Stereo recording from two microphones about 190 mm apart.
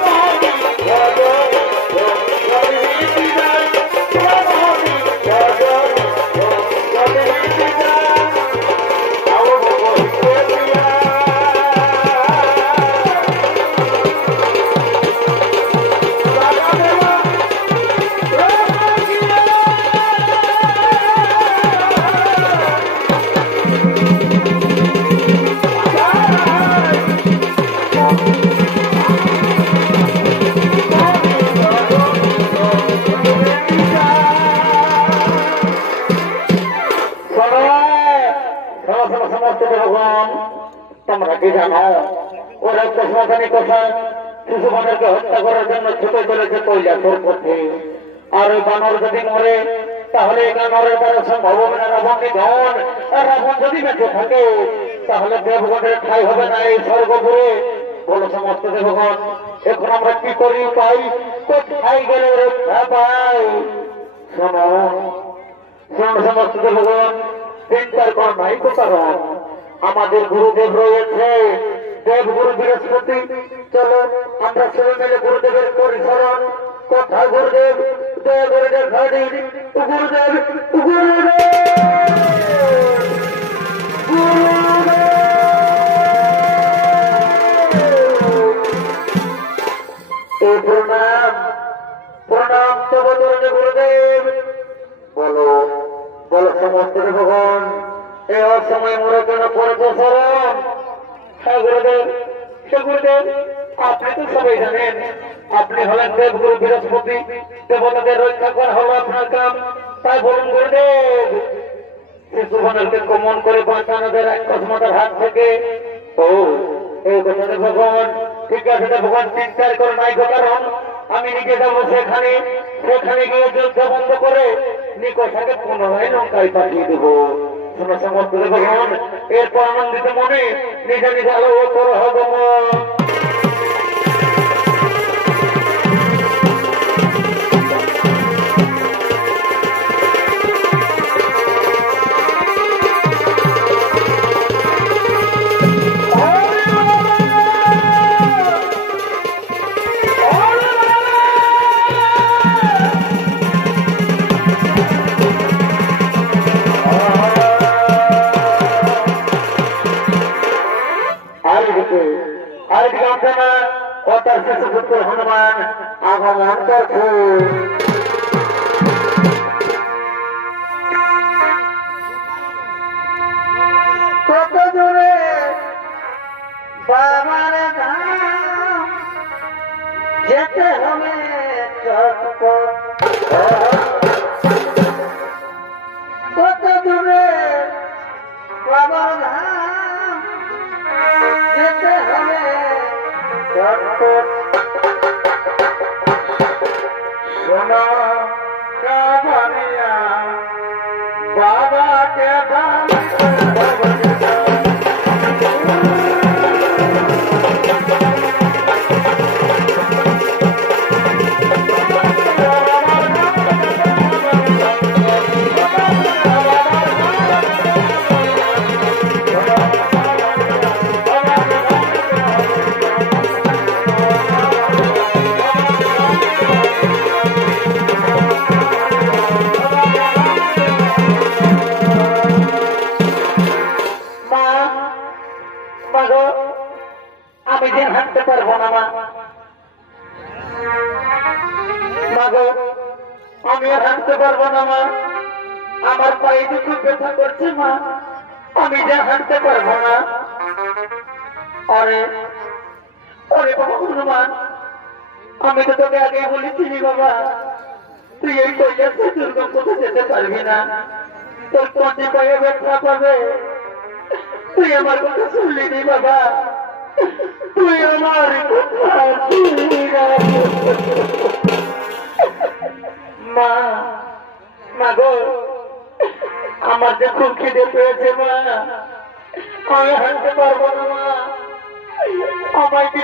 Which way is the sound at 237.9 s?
15° left (ahead or behind).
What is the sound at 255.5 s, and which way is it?
A man's voice, 20° left (ahead or behind).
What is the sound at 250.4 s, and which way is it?
Music, 55° right (ahead or behind).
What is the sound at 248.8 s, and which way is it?
A man's voice, 20° left (ahead or behind).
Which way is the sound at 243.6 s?
25° left (ahead or behind).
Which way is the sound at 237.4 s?
35° left (ahead or behind).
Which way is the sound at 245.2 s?
55° right (ahead or behind).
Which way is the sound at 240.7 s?
55° right (ahead or behind).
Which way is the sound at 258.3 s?
20° left (ahead or behind).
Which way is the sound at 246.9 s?
25° left (ahead or behind).